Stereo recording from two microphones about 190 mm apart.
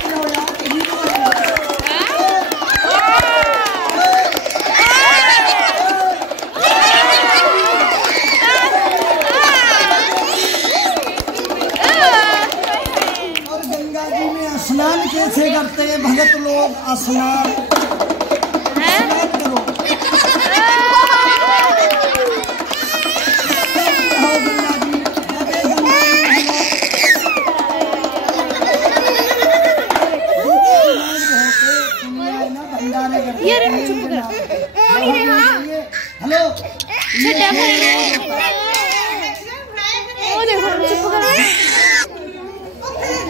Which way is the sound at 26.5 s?
Centre (ahead or behind).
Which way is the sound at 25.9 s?
Centre (ahead or behind).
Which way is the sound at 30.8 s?
50° right (ahead or behind).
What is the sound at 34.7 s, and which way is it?
Baby cry, 50° right (ahead or behind).